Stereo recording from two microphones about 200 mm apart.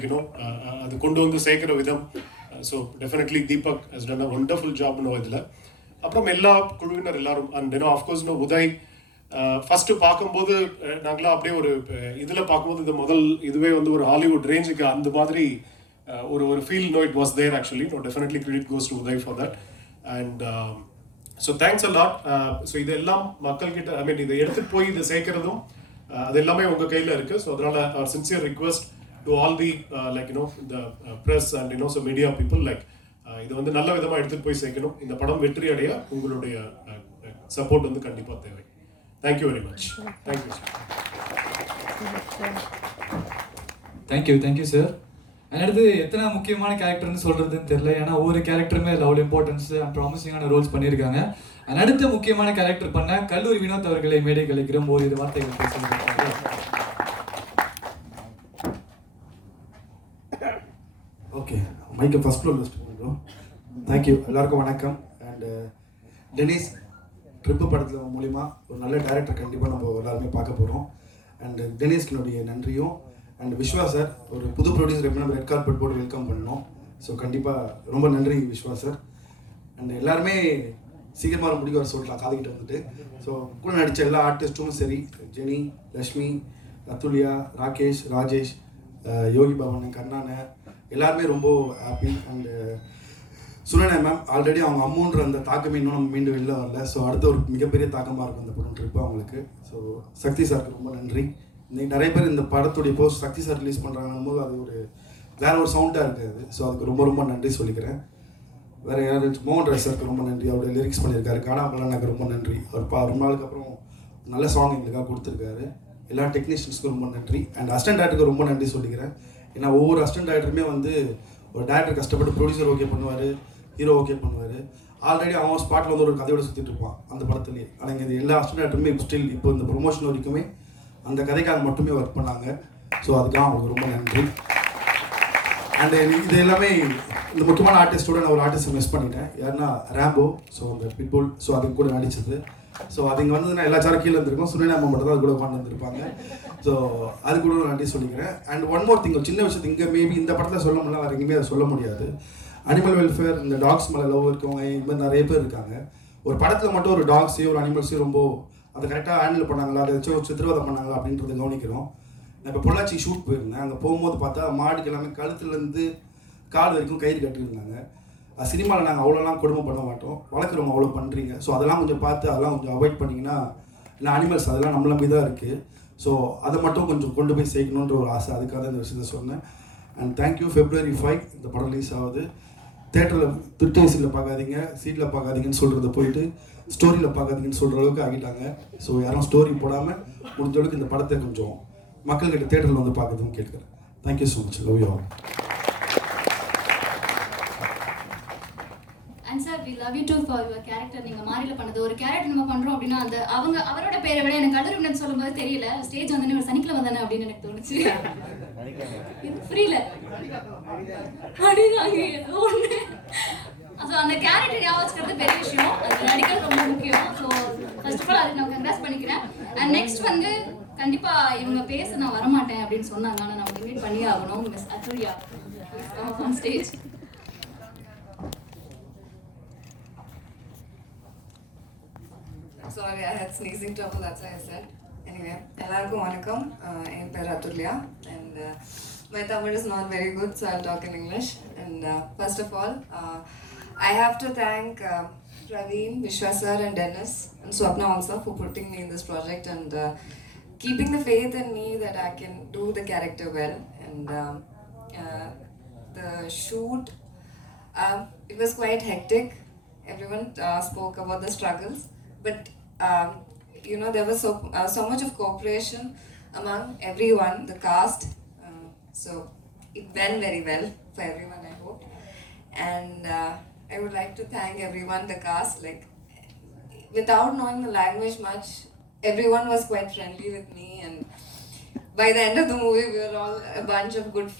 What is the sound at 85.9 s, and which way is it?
Speech, 55° left (ahead or behind).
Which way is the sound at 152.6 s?
55° left (ahead or behind).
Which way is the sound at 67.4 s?
55° left (ahead or behind).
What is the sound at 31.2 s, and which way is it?
A man's voice, 55° left (ahead or behind).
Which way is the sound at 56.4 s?
20° left (ahead or behind).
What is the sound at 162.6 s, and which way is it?
A man's voice, 55° left (ahead or behind).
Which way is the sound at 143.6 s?
55° left (ahead or behind).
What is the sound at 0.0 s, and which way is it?
Speech, 55° left (ahead or behind).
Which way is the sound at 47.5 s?
55° left (ahead or behind).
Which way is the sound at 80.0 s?
55° left (ahead or behind).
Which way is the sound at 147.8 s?
55° left (ahead or behind).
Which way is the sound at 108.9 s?
55° left (ahead or behind).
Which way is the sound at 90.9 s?
55° left (ahead or behind).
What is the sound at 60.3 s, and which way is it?
Cough, 55° right (ahead or behind).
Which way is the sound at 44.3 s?
55° left (ahead or behind).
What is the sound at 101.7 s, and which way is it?
Speech, 55° left (ahead or behind).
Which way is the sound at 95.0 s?
55° left (ahead or behind).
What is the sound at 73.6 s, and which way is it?
Speech, 55° left (ahead or behind).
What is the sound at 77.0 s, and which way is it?
Speech, 55° left (ahead or behind).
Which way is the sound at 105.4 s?
55° left (ahead or behind).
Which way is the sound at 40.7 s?
50° right (ahead or behind).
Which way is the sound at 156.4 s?
55° left (ahead or behind).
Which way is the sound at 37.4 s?
55° left (ahead or behind).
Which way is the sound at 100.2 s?
55° left (ahead or behind).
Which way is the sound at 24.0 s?
55° left (ahead or behind).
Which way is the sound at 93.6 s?
55° left (ahead or behind).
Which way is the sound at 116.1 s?
55° left (ahead or behind).